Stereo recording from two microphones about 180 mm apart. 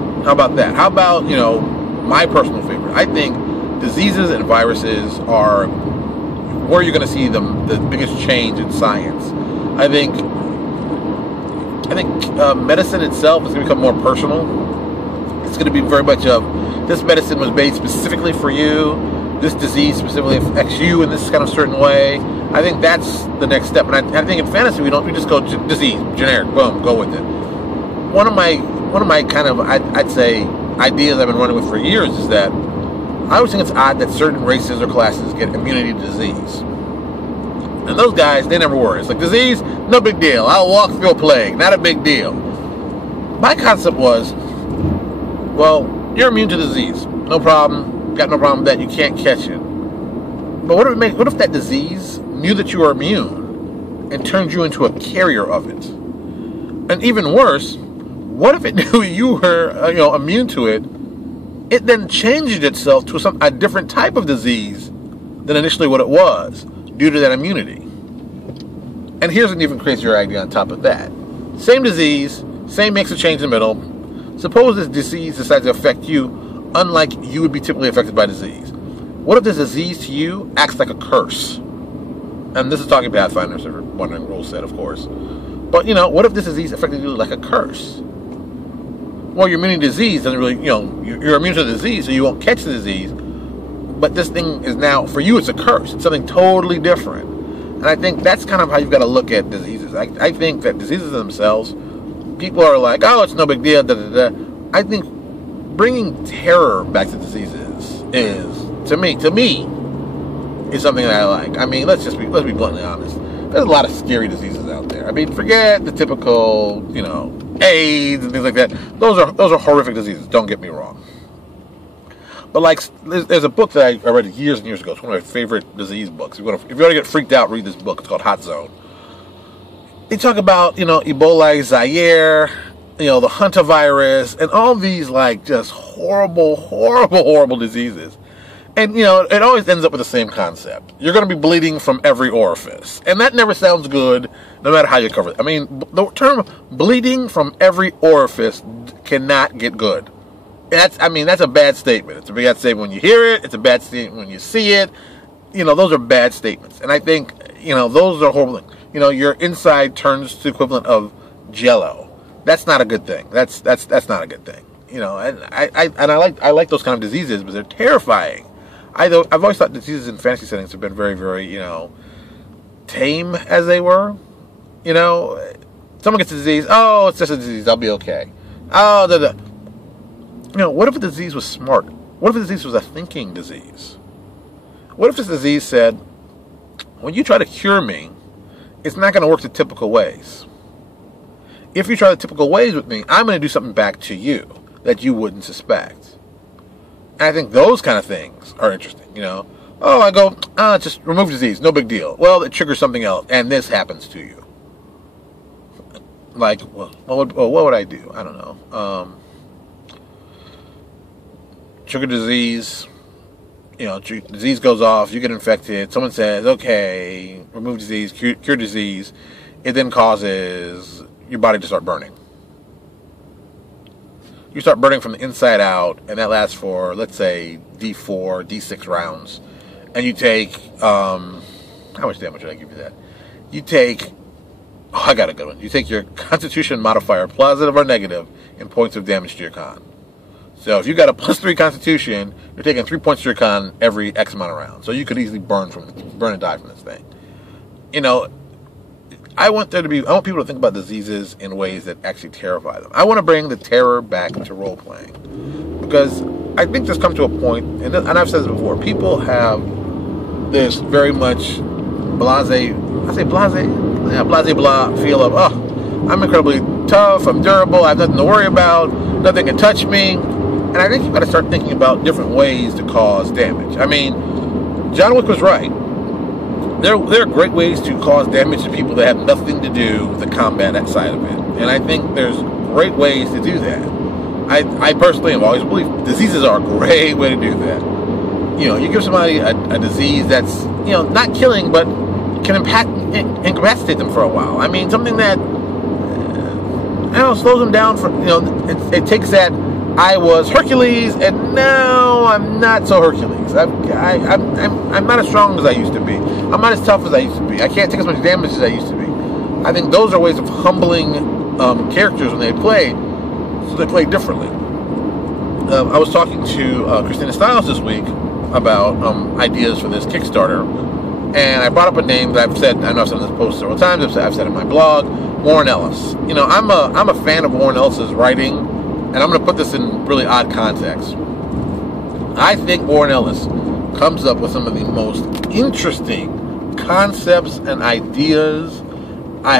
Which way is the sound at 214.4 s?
Centre (ahead or behind).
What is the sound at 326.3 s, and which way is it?
Speech, centre (ahead or behind).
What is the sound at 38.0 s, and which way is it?
Speech, centre (ahead or behind).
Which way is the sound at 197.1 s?
Centre (ahead or behind).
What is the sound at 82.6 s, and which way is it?
Speech, centre (ahead or behind).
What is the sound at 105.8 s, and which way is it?
Speech, centre (ahead or behind).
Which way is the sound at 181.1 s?
Centre (ahead or behind).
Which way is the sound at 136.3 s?
25° left (ahead or behind).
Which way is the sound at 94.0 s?
Centre (ahead or behind).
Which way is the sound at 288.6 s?
Centre (ahead or behind).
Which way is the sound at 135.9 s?
Centre (ahead or behind).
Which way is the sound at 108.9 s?
Centre (ahead or behind).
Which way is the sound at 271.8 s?
Centre (ahead or behind).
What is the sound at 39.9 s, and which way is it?
Speech, centre (ahead or behind).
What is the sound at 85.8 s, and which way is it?
Speech, centre (ahead or behind).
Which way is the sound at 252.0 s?
5° left (ahead or behind).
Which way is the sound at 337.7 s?
Centre (ahead or behind).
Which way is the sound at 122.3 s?
Centre (ahead or behind).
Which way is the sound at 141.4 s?
Centre (ahead or behind).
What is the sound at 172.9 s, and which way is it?
Speech, centre (ahead or behind).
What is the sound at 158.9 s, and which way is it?
Speech, centre (ahead or behind).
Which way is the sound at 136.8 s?
Centre (ahead or behind).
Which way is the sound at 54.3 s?
Centre (ahead or behind).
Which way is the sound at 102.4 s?
Centre (ahead or behind).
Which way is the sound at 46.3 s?
Centre (ahead or behind).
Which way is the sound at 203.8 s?
Centre (ahead or behind).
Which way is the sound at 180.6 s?
Centre (ahead or behind).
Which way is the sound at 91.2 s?
Centre (ahead or behind).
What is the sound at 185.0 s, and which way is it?
Speech, centre (ahead or behind).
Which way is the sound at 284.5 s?
Centre (ahead or behind).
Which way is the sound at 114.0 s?
5° right (ahead or behind).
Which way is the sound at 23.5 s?
Centre (ahead or behind).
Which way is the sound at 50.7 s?
Centre (ahead or behind).